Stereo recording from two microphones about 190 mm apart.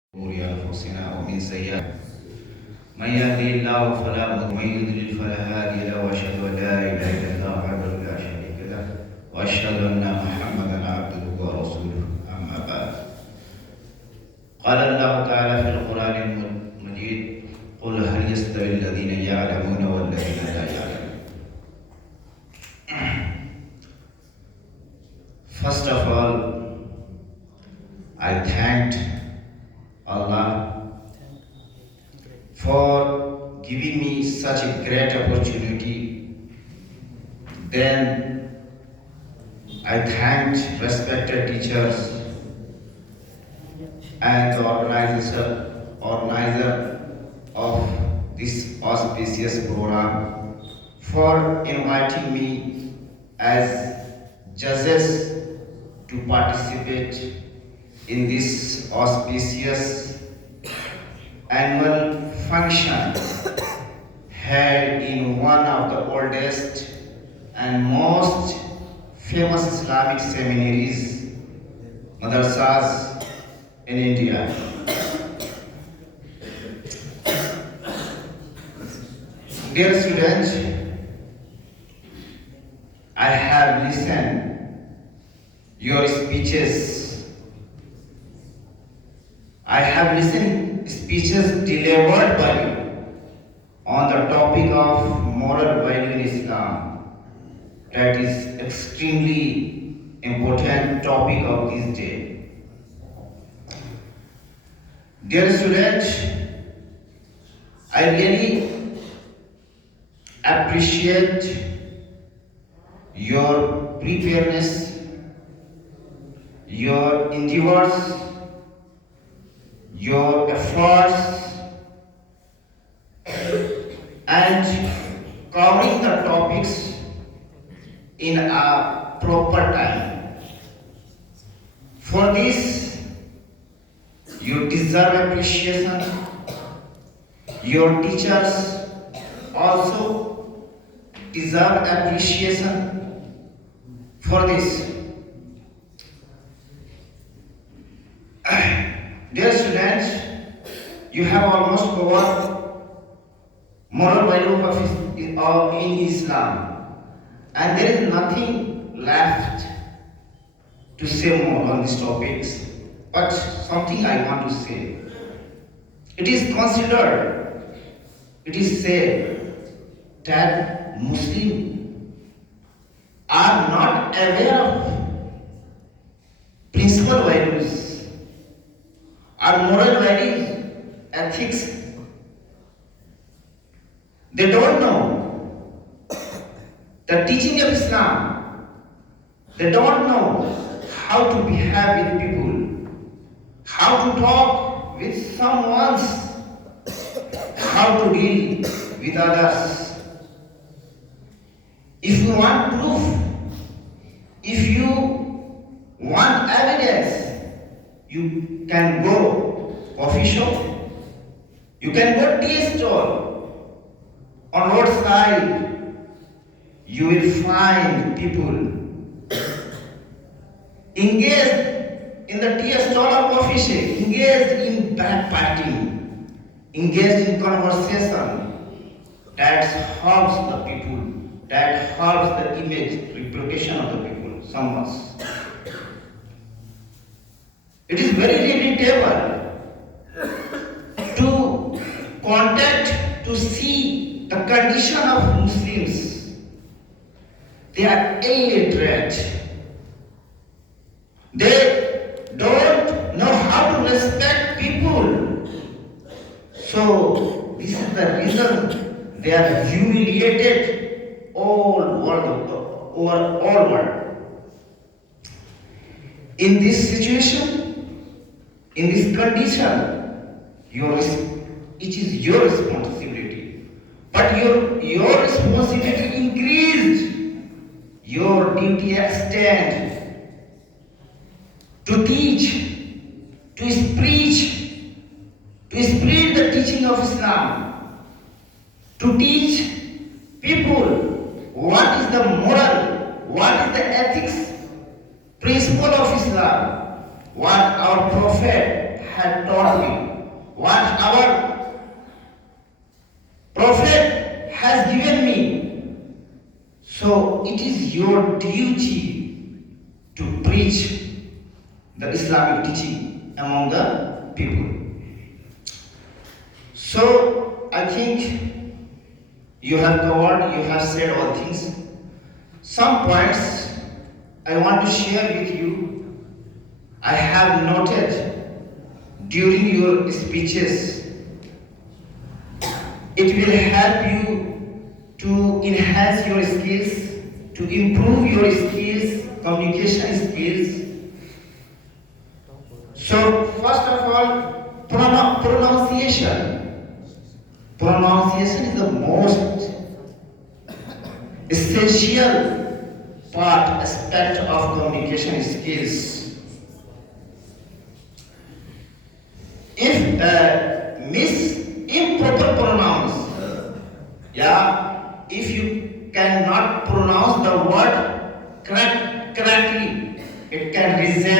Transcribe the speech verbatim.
شرور أنفسنا ومن سيئات من يهده الله فلا مضل له ومن يضلل فلا هادي له وأشهد أن لا إله إلا الله وحده لا شريك له وأشهد أن محمدا عبده ورسوله أما بعد قال الله تعالى في القرآن المجيد قل هل يستوي الذين يعلمون والذين لا يعلمون. First of all, I thanked Allah for giving me such a great opportunity. Then I thanked respected teachers and the organizer, organizer of this auspicious program for inviting me as judges to participate in this auspicious annual function held in one of the oldest and most famous Islamic seminaries, madrasas in India. Dear students, I have listened your speeches. I have listened speeches delivered by you on the topic of moral value in Islam. That is extremely important topic of this day. Dear students, I really appreciate your preparedness, your endeavors, your efforts, and covering the topics in a proper time. For this, you deserve appreciation. Your teachers also deserve appreciation for this. Dear students, you have almost covered moral value of in Islam, and there is nothing left to say more on these topics. But something I want to say. It is considered, it is said that Muslims are not aware of principal values, our moral values, ethics. They don't know the teaching of Islam. They don't know how to behave with people, how to talk with someone, how to deal with others. If you want proof, if you want evidence, you can go coffee shop, you can go tea store, on roadside, you will find people engaged in the tea store or coffee shop, engaged in backbiting, engaged in conversation that harms the people, that harms the image, reputation of the people so much. It is very regrettable to contact, to see the condition of Muslims. They are illiterate. They don't know how to respect people. So this is the reason they are humiliated all world, over all world. In this situation, in this condition, your, it is your responsibility. But your, your responsibility increased. Your duty extends to teach, to preach, to spread the teaching of Islam, to teach people what is the moral, what is the ethics, principle of Islam, what our Prophet had taught me, what our Prophet has given me. So it is your duty to preach the Islamic teaching among the people. So I think you have covered, you have said all things. Some points I want to share with you. I have noted during your speeches. It will help you to enhance your skills, to improve your skills, communication skills. So first of all, pronou- pronunciation. Pronunciation is the most essential part, aspect of communication skills. If uh, miss improper pronounce, yeah, if you cannot pronounce the word correct, correctly, it can result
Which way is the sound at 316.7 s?
50° right (ahead or behind).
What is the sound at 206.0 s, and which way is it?
Speech, 50° right (ahead or behind).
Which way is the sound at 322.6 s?
50° right (ahead or behind).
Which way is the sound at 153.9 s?
50° right (ahead or behind).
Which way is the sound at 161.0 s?
50° right (ahead or behind).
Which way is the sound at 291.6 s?
50° right (ahead or behind).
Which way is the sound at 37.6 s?
50° right (ahead or behind).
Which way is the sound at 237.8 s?
50° right (ahead or behind).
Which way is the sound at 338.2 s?
50° right (ahead or behind).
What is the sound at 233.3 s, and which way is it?
A man's voice, 50° right (ahead or behind).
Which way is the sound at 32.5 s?
50° right (ahead or behind).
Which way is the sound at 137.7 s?
50° right (ahead or behind).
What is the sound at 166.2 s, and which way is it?
A man's voice, 50° right (ahead or behind).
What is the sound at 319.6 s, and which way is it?
A man's voice, 50° right (ahead or behind).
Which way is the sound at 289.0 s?
50° right (ahead or behind).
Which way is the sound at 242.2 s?
50° right (ahead or behind).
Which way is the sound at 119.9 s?
50° right (ahead or behind).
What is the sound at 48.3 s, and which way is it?
Speech, 50° right (ahead or behind).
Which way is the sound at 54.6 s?
50° right (ahead or behind).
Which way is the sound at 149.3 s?
50° right (ahead or behind).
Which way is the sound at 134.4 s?
50° right (ahead or behind).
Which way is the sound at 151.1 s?
50° right (ahead or behind).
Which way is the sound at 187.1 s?
50° right (ahead or behind).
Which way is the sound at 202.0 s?
50° right (ahead or behind).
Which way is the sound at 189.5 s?
50° right (ahead or behind).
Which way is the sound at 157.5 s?
50° right (ahead or behind).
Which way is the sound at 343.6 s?
50° right (ahead or behind).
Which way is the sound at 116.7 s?
50° right (ahead or behind).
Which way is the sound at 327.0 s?
50° right (ahead or behind).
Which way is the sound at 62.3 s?
50° right (ahead or behind).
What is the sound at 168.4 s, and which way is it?
A man's voice, 50° right (ahead or behind).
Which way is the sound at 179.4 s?
50° right (ahead or behind).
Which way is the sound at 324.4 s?
50° right (ahead or behind).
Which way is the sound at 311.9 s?
50° right (ahead or behind).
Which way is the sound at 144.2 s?
50° right (ahead or behind).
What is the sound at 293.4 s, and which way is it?
Music, 50° right (ahead or behind).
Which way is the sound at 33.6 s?
50° right (ahead or behind).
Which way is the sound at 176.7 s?
50° right (ahead or behind).